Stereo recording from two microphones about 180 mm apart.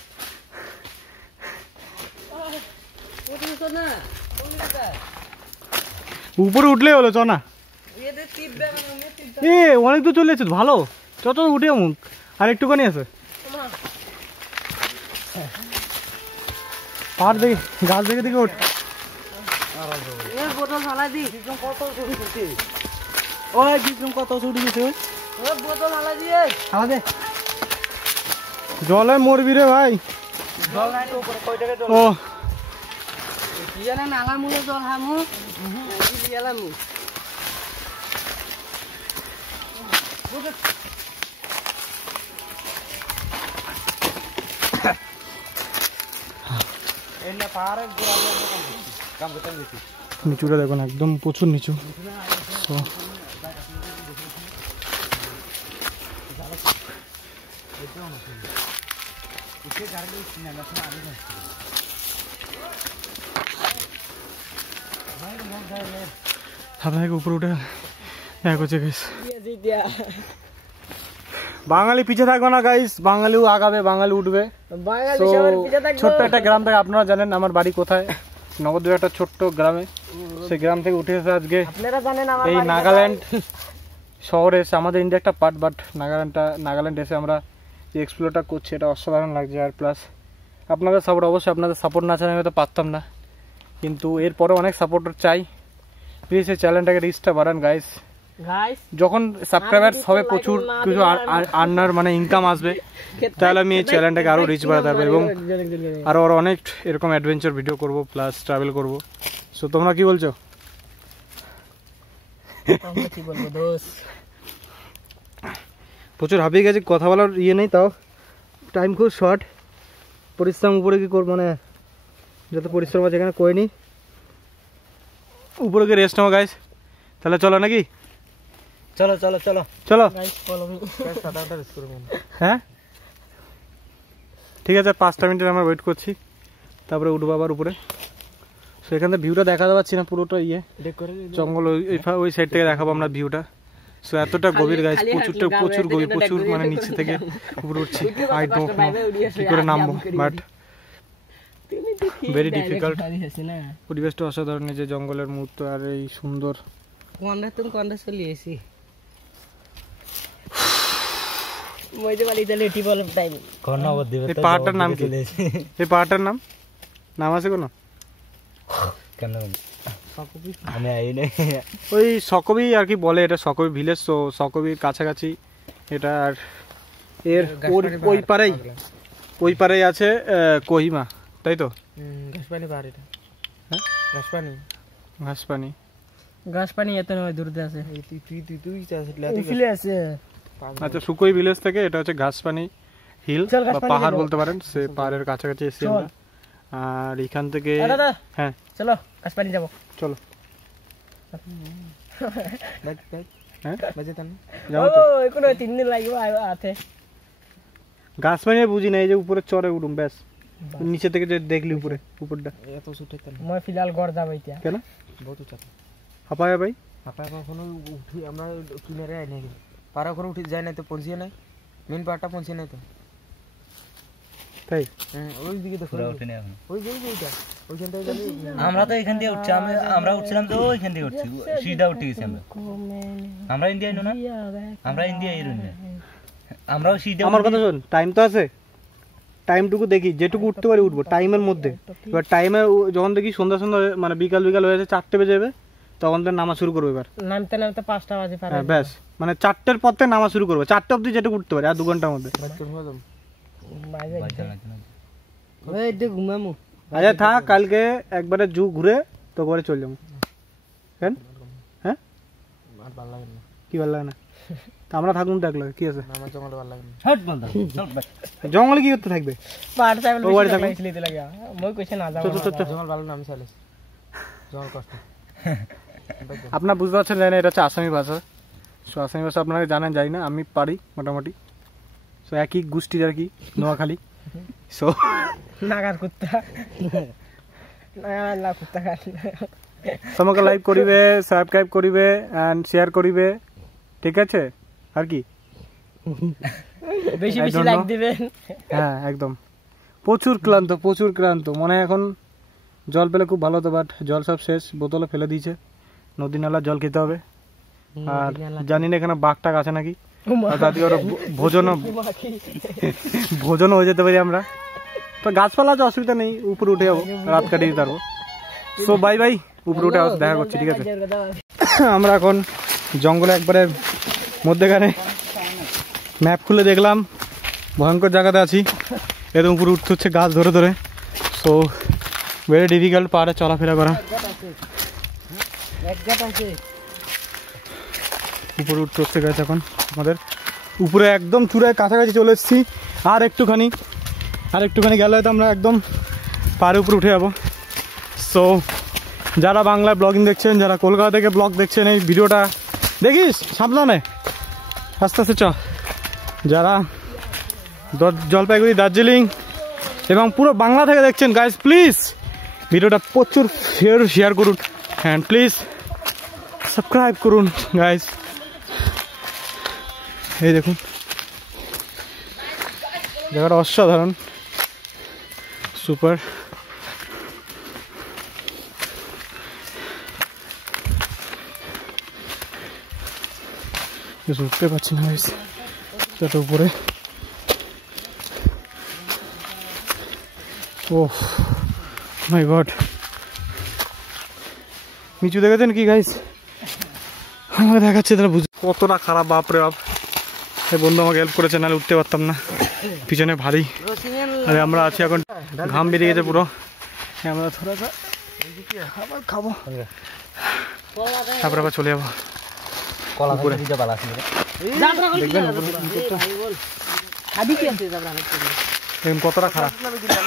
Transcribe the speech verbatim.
উপরে উঠলেই হলো, চ না। এ অনেক দূর চলে যাচ্ছে, ভালো, চ উঠে মুখ আর একটুখানি আছে। পাহাড় দেখে, গাছ দেখে দেখে ওঠ। বোতল ফালাই দি, কত ছুটি দিচ্ছে ওই বিক্রম, কত ছুটি দিচ্ছে ওই বোতল ফালাই দিয়ে ফালা দে। জলে মরবি রে ভাই। জল নাই তো উপরে, কয় টাকা জল? ও কি জানেন, নালা মুলে জল হামু দি এলামু। এনে পাহাড়ে গোড়া কাম করতে নিছি। নিচুটা দেখুন, একদম প্রচুর নিচু। তো আপনাকে উপরে উঠে এক হচ্ছে গাইস। বাঙালি পিছিয়ে থাকবে না গাইস, বাঙালিও আগাবে, বাঙালি উঠবে। ছোট্ট একটা গ্রাম থেকে, আপনারা জানেন আমার বাড়ি কোথায়, নবদ্বীপের একটা ছোট্ট গ্রামে। সেই গ্রাম থেকে উঠে এসে আজকে এই নাগাল্যান্ড শহরে এসে, আমাদের ইন্ডিয়া একটা পার্ট, বাট নাগাল্যান্ডটা নাগাল্যান্ড এসে আমরা যে এক্সপ্লোরটা করছি এটা অসাধারণ লাগছে। আর প্লাস আপনাদের সাপোর্ট, অবশ্যই আপনাদের সাপোর্ট না চাইলে হয়তো পারতাম না, কিন্তু এরপরে অনেক সাপোর্ট চাই। প্লিজ এই চ্যানেলটাকে রিচটা বাড়ান গাইস। যখন সাবস্ক্রাইবার্স হবে, প্রচুর কিছু আর্নার মানে ইনকাম আসবে, তাহলে আমি এই চ্যানেলটাকে আরও রিচ বাড়াতে পারবো এবং আরও আরও অনেক এরকম অ্যাডভেঞ্চার ভিডিও করব, প্লাস ট্রাভেল করব। সো তোমরা কি বলছো? প্রচুর হাঁপিয়ে গেছে, কথা বলার ইয়ে নেই, তাও টাইম খুব শর্ট। পরিশ্রম উপরে কি করবো, মানে যত পরিশ্রম আছে এখানে করে নি, উপরে গিয়ে রেস্ট নেবো গাইস। তাহলে চলো নাকি? চলো চলো চলো চলো। হ্যাঁ ঠিক আছে, পাঁচটা মিনিট আমরা ওয়েট করছি, তারপরে উঠবো আবার উপরে। সো এখান থেকে ভিউটা দেখাতে পাচ্ছি না, পুরোটা ইয়ে জঙ্গল, ওই সাইড থেকে দেখাবো আমরা ভিউটা। সো এতটা গভীর গাইস, প্রচুরটা প্রচুর গভীর, প্রচুর মানে নিচে থেকে উপরে উঠছি। আই ডোন্ট নো কি করে নামবো, বাট ভেরি ডিফিকাল্ট। পরিবেশটা অসাধারণ, যে জঙ্গলের মুহূর্ত আর এই সুন্দর। পাহাড়টার নাম কি? এই পাহাড়টার নাম নাম আছে কোনো? ওই সকবি আর কি বলে, এটা সকবি ভিলেজ। তো সকবির কাছাকাছি এটা। আর এর ওই পারেই ওই পারেই আছে কোহিমা, তাই তো? ঘাসপানি পাহাড় এটা। হ্যাঁ ঘাসপানি ঘাসপানি ঘাসপানি এত নয়, দূরে আছে। তুই তুই তুই তুই আছে। আচ্ছা, সুকোই ভিলেজ থেকে এটা হচ্ছে ঘাসপানি হিল বা পাহাড় বলতে পারেন। সে পাহাড়ের কাছাকাছি এসে আমরা, আর এখান থেকে হ্যাঁ চলো ঘাসপানি যাব। চলো হ্যাঁ বাজে তান যাও তো, কোনো তিন দিন লাগবে আতে। ঘাসপানি বুঝি না, এই যে উপরে চড়ে উঠুম ব্যাস, নিচে থেকে যে দেখলি উপরে উপরটা এত উঠে তান। মই ফিলহাল গড় যাব এটা। কেন? বহুত উঁচা হাপায়া ভাই, হাপায়া কখনো উঠি আমরা কিনারে আই নাই, পারা করে উঠে যায় না তো পৌঁছিয়ে নাই, মেন পাহাড়টা পৌঁছিয়ে নাই তো। তাই হ্যাঁ ওই দিকে তো পুরো ওঠেনি এখন ওই যে এইটা ওইখান থেকে যাবে আমরা তো এখান দিয়ে উঠছি আমরা আমরা উঠছিলাম তো ওইখান থেকে উঠছি সিধা উঠে গেছি আমরা আমরা ইন্ডিয়া না আমরা ইন্ডিয়া এর না আমরাও সিধা আমার কথা শুন টাইম তো আছে টাইমটুকু দেখি যেটুকু উঠতে পারি উঠবো টাইমের মধ্যে এবার টাইমে যখন দেখি সন্ধ্যা সন্ধ্যা মানে বিকাল বিকাল হয়ে যাচ্ছে চারটে বেজে যাবে তখন তো নামা শুরু করবো এবার নামতে নামতে পাঁচটা বাজে পারে হ্যাঁ ব্যাস মানে চারটের পর থেকে নামা শুরু করবো চারটে অবধি যেটুকু উঠতে পারি আর দু ঘন্টার মধ্যে আচ্ছা থাক কালকে একবারে জু ঘুরে তো করে চলে যাবো হ্যাঁ হ্যাঁ কি ভালো লাগে না আমরা থাকুন দেখলো কি আছে জঙ্গলে কি করতে থাকবে আপনার বুঝতে পারছেন জানেন এটা হচ্ছে আসামি ভাষা সো আসামি ভাষা আপনারা জানেন যাই না আমি পারি মোটামুটি সো একই গোষ্ঠীর আর কি নোয়াখালী সো নাগার কুত্তা নাগার কুত্তা তোমাকে লাইক করিবে সাবস্ক্রাইব করিবে এন্ড শেয়ার করিবে ঠিক আছে আর কি বেশি বেশি লাইক দিবেন হ্যাঁ একদম প্রচুর ক্লান্ত প্রচুর ক্লান্ত মনে এখন জল পেলে খুব ভালো হতো বাট জল সব শেষ বোতলে ফেলে দিয়েছে নদী নালা জল খেতে হবে আর জানি না এখানে বাঘ টাক আছে নাকি তাতে ওরা ভোজন ভোজন হয়ে যেতে পারি আমরা তো গাছপালা আছে অসুবিধা নেই উপরে উঠে যাবো রাত কাটিয়ে দিতে পারবো সো বাই বাই উপরে উঠে দেখা করছি ঠিক আছে আমরা এখন জঙ্গলে একবারে মধ্যেখানে ম্যাপ খুলে দেখলাম ভয়ঙ্কর জায়গাতে আছি এরকম উপরে উঠতে হচ্ছে গাছ ধরে ধরে সো ভেরি ডিফিকাল্ট পাহাড়ে চলাফেরা করা উপরে উঠতে হচ্ছে গাছ এখন আমাদের উপরে একদম চূড়ায় কাছাকাছি চলে এসেছি আর একটুখানি আর একটুখানি গেলে হয়তো আমরা একদম পাহাড়ের উপরে উঠে যাবো সো যারা বাংলায় ব্লগিং দেখছেন যারা কলকাতা থেকে ব্লগ দেখছেন এই ভিডিওটা দেখিস সাবধানে আস্তে আস্তে চ যারা জলপাইগুড়ি দার্জিলিং এবং পুরো বাংলা থেকে দেখছেন গাইজ প্লিজ ভিডিওটা প্রচুর শেয়ার শেয়ার করুন অ্যান্ড প্লিজ সাবস্ক্রাইব করুন গাইজ এই দেখুন জায়গাটা অসাধারণ সুপার উঠতে পারছি না তার উপরে ও মাই গড নিচু দেখেছেন কি গাইস আমাকে দেখাচ্ছে তারা বুঝ কতটা খারাপ বাপরে বাপ এই বন্ধু আমাকে হেল্প করেছে নাহলে উঠতে পারতাম না পিছনে ভারী আরে আমরা আছি এখন ঘাম বেরিয়ে গেছে পুরো আমরা থোড়া আবার খাবো তারপরে আবার চলে যাবো কতটা খারাপ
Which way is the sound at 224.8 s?
30° left (ahead or behind).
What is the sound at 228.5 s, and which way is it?
Speech, 60° left (ahead or behind).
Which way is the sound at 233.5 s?
60° left (ahead or behind).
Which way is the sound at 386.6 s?
20° right (ahead or behind).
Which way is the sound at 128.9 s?
55° left (ahead or behind).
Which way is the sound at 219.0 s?
15° left (ahead or behind).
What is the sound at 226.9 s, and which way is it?
Speech, 35° left (ahead or behind).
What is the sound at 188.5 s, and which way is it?
Speech, 45° left (ahead or behind).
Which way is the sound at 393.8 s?
20° right (ahead or behind).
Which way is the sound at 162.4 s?
45° left (ahead or behind).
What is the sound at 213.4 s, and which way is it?
Speech, 15° left (ahead or behind).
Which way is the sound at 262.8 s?
25° left (ahead or behind).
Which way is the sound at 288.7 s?
Centre (ahead or behind).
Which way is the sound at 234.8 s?
65° left (ahead or behind).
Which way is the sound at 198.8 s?
15° left (ahead or behind).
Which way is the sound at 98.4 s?
15° left (ahead or behind).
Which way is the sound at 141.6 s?
5° right (ahead or behind).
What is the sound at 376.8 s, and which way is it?
Dog, 10° right (ahead or behind).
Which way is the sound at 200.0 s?
5° left (ahead or behind).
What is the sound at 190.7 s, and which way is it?
Speech, 10° left (ahead or behind).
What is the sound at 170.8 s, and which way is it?
Speech, 45° left (ahead or behind).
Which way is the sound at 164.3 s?
Centre (ahead or behind).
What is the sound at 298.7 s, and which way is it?
Speech, 15° right (ahead or behind).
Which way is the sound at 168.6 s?
45° left (ahead or behind).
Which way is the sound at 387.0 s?
25° right (ahead or behind).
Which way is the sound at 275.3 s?
55° left (ahead or behind).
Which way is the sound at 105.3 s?
65° left (ahead or behind).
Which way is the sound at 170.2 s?
25° left (ahead or behind).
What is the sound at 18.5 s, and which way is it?
Whip, 5° left (ahead or behind).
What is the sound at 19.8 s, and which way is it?
Run, 5° right (ahead or behind).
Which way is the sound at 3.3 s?
50° left (ahead or behind).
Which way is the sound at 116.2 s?
Centre (ahead or behind).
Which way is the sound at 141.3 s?
25° right (ahead or behind).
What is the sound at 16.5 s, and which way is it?
Music, 25° left (ahead or behind).